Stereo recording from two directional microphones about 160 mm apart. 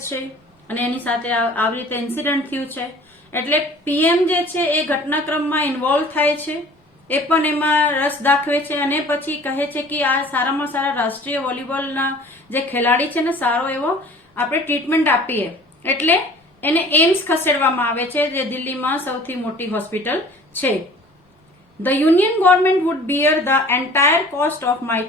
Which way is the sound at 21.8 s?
10° left (ahead or behind).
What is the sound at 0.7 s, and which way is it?
A woman's voice, 10° left (ahead or behind).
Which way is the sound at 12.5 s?
10° left (ahead or behind).